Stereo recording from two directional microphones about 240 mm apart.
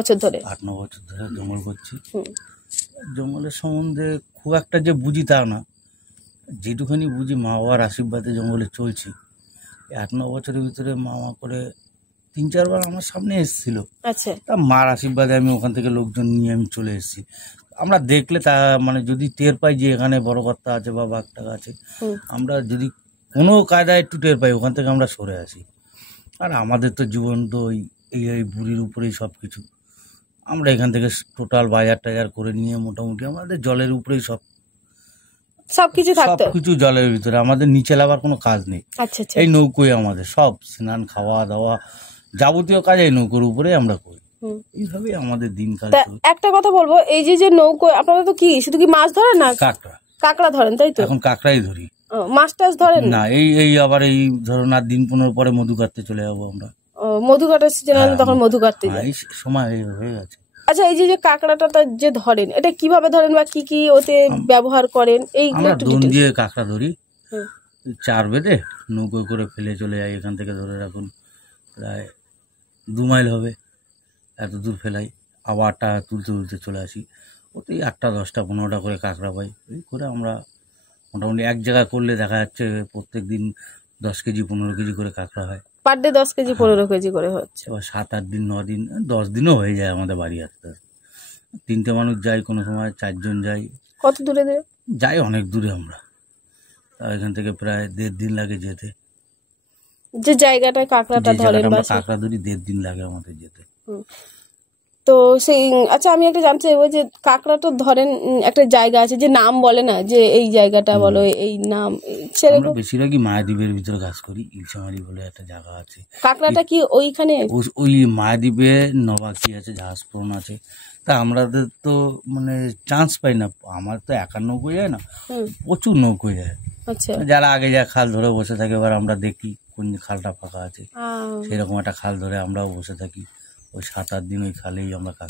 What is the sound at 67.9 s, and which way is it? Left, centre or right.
Speech, right.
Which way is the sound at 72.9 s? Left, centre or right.
Right.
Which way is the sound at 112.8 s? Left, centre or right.
Right.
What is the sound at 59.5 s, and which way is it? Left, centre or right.
Speech, right.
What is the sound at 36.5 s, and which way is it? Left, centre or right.
Speech, right.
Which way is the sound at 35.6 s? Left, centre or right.
Centre.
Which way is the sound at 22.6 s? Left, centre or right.
Right.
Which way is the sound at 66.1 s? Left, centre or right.
Right.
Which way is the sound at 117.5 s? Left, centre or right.
Right.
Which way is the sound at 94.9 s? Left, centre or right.
Right.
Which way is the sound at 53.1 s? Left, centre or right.
Right.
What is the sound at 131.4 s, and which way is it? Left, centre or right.
Speech, right.